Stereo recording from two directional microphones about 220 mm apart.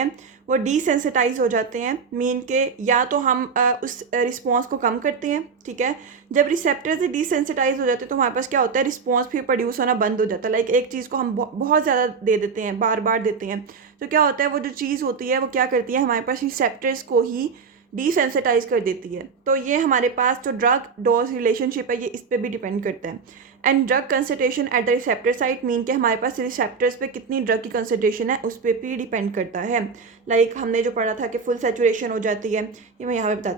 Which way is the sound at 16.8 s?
40° right (ahead or behind).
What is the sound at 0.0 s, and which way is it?
A woman's voice, 35° right (ahead or behind).